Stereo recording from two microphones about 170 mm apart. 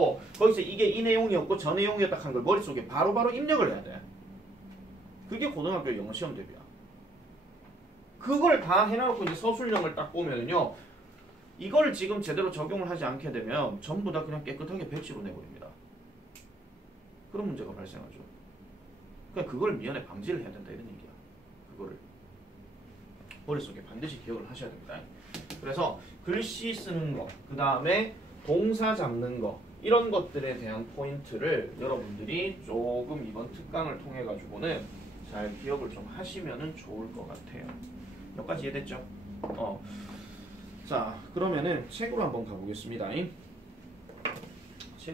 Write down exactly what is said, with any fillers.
거기서 이게 이 내용이었고 저 내용이었다 하는 걸 머릿속에 바로바로 바로 입력을 해야 돼. 그게 고등학교 영어 시험 대비야. 그걸 다 해놔놓고 이제 서술형을 딱 보면은요, 이걸 지금 제대로 적용을 하지 않게 되면 전부 다 그냥 깨끗하게 백지로 내버립니다. 그런 문제가 발생하죠. 그러니까 그걸 미연에 방지를 해야 된다 이런 얘기야. 그거를 머릿속에 반드시 기억을 하셔야 됩니다. 그래서 글씨 쓰는 거, 그 다음에 동사 잡는 거, 이런 것들에 대한 포인트를 여러분들이 조금 이번 특강을 통해 가지고는 잘 기억을 좀 하시면은 좋을 것 같아요. 여기까지 이해됐죠? 어. 자, 그러면은 책으로 한번 가보겠습니다.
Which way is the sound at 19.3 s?
5° right (ahead or behind).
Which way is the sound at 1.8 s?
20° right (ahead or behind).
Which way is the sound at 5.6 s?
25° right (ahead or behind).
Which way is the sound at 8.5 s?
Centre (ahead or behind).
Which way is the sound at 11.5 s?
5° right (ahead or behind).